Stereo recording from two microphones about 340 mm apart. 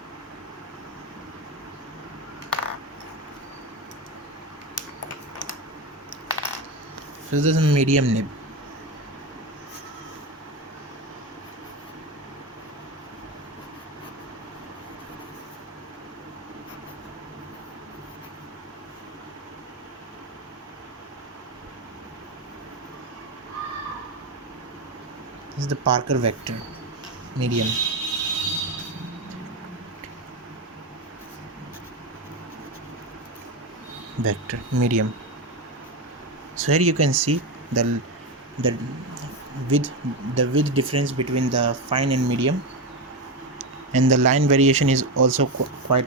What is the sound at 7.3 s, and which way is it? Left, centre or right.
Speech, right.